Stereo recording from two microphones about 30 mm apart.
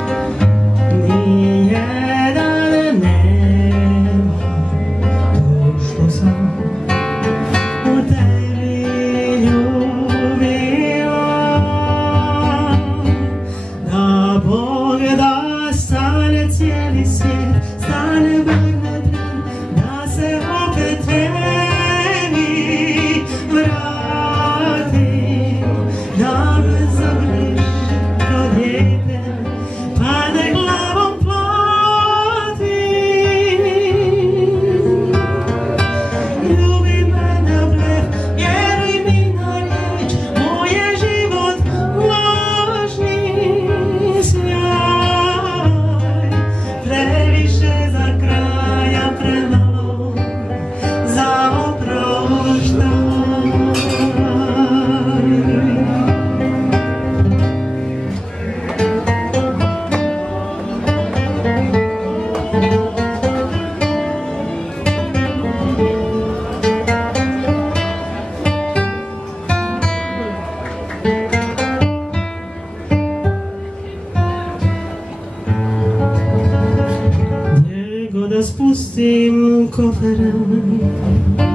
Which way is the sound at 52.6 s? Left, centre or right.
Left.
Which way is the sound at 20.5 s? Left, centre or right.
Left.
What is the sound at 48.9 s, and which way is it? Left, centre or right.
Music, left.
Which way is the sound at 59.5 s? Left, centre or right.
Left.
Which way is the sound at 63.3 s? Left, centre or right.
Centre.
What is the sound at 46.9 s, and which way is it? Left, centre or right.
Music, left.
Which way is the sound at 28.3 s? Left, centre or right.
Left.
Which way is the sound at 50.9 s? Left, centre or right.
Left.